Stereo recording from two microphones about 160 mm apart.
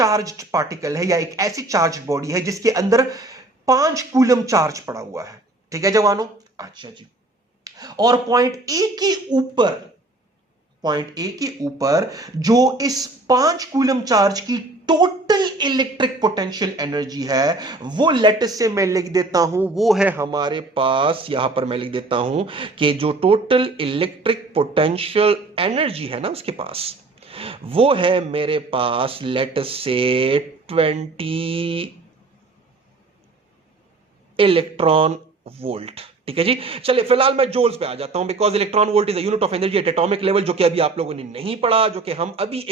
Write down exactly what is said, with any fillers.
Charged particle है या एक ऐसी चार्ज्ड बॉडी है जिसके अंदर पांच कूलम चार्ज पड़ा हुआ है। ठीक है जवानों, अच्छा जी, और पॉइंट ए के ऊपर पॉइंट ए के ऊपर जो इस पांच कूलम चार्ज की टोटल इलेक्ट्रिक पोटेंशियल एनर्जी है वो लेट से मैं लिख देता हूं, वो है हमारे पास, यहां पर मैं लिख देता हूं कि जो टोटल इलेक्ट्रिक पोटेंशियल एनर्जी है ना उसके पास, वो है मेरे पास लेट से ट्वेंटी इलेक्ट्रॉन वोल्ट। ठीक है जी, चलिए फिलहाल मैं जूल्स पे आ जाता हूं, because electron volt is a unit of energy at atomic level, जो कि अभी आप लोगों ने नहीं पढ़ा, जो कि हम अभी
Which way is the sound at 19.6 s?
Centre (ahead or behind).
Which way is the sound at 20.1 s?
25° right (ahead or behind).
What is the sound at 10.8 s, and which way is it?
Speech, 25° right (ahead or behind).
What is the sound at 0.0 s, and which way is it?
Speech, 20° right (ahead or behind).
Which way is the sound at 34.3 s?
35° right (ahead or behind).